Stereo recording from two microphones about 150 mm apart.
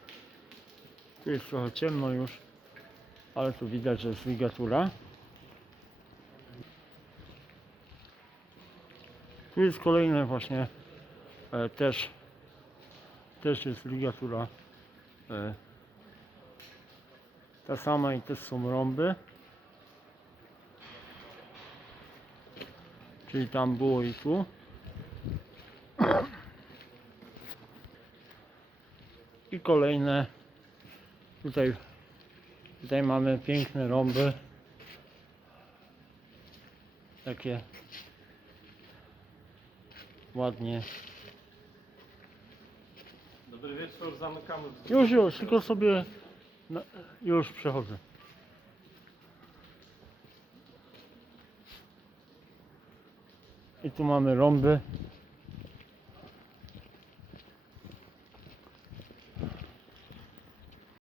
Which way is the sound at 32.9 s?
5° right (ahead or behind).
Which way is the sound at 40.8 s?
65° left (ahead or behind).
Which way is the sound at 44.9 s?
5° left (ahead or behind).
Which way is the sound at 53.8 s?
5° right (ahead or behind).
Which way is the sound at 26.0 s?
5° left (ahead or behind).